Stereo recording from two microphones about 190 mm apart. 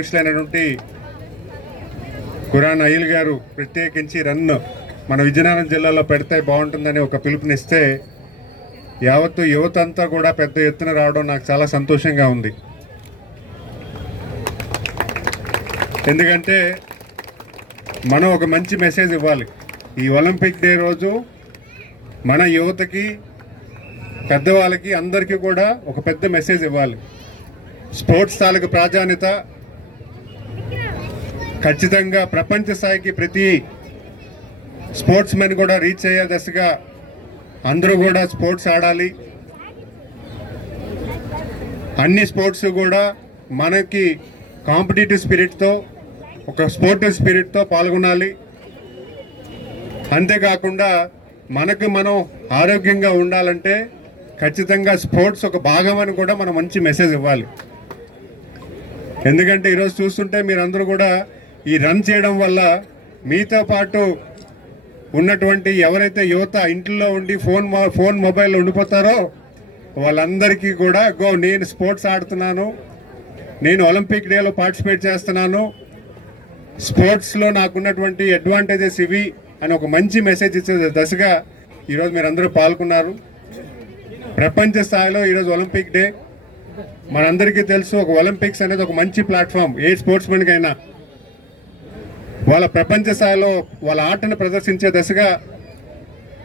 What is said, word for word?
అధ్యక్షులైనటువంటి Quran oil గారు ప్రత్యేకించి run మన విజయనగరం జిల్లాలో పెడితే బాగుంటుందని ఒక పిలుపునిస్తే యావత్తు యువత అంతా కూడా పెద్ద ఎత్తున రావడం నాకు చాలా సంతోషంగా ఉంది. ఎందుకంటే మనం ఒక మంచి మెసేజ్ ఇవ్వాలి. ఈ ఒలింపిక్ డే రోజు మన యువతకి పెద్దవాళ్ళకి అందరికీ కూడా ఒక పెద్ద మెసేజ్ ఇవ్వాలి. స్పోర్ట్స్ తాలూకు ప్రాధాన్యత ఖచ్చితంగా ప్రపంచ స్థాయికి ప్రతి స్పోర్ట్స్ మెన్ కూడా రీచ్ అయ్యే దశగా అందరూ కూడా స్పోర్ట్స్ ఆడాలి. అన్ని స్పోర్ట్స్ కూడా మనకి కాంపిటేటివ్ స్పిరిట్తో ఒక స్పోర్టివ్ స్పిరిట్తో పాల్గొనాలి. అంతేకాకుండా మనకు మనం ఆరోగ్యంగా ఉండాలంటే ఖచ్చితంగా స్పోర్ట్స్ ఒక భాగం అని కూడా మనం మంచి మెసేజ్ ఇవ్వాలి. ఎందుకంటే ఈరోజు చూస్తుంటే మీరందరూ కూడా ఈ రన్ చేయడం వల్ల మీతో పాటు ఉన్నటువంటి ఎవరైతే యువత ఇంట్లో ఉండి ఫోన్ ఫోన్ మొబైల్లో ఉండిపోతారో వాళ్ళందరికీ కూడా గో నేను స్పోర్ట్స్ ఆడుతున్నాను, నేను ఒలింపిక్ డేలో పార్టిసిపేట్ చేస్తున్నాను, స్పోర్ట్స్లో నాకున్నటువంటి అడ్వాంటేజెస్ ఇవి అని ఒక మంచి మెసేజ్ ఇచ్చే దశగా ఈరోజు మీరు అందరూ పాల్గొన్నారు. ప్రపంచ స్థాయిలో ఈరోజు ఒలింపిక్ డే మనందరికీ తెలుసు. ఒక ఒలింపిక్స్ అనేది ఒక మంచి ప్లాట్ఫామ్ ఏ స్పోర్ట్స్ మెన్కైనా వాళ్ళ ప్రపంచ స్థాయిలో వాళ్ళ ఆటను ప్రదర్శించే దశగా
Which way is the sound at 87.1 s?
45° left (ahead or behind).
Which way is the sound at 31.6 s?
45° left (ahead or behind).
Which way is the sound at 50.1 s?
45° left (ahead or behind).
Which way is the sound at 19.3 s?
45° left (ahead or behind).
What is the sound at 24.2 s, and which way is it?
A man's voice, 45° left (ahead or behind).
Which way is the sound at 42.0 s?
50° left (ahead or behind).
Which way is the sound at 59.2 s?
45° left (ahead or behind).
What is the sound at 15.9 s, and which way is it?
Speech, 45° left (ahead or behind).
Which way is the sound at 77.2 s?
45° left (ahead or behind).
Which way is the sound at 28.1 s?
45° left (ahead or behind).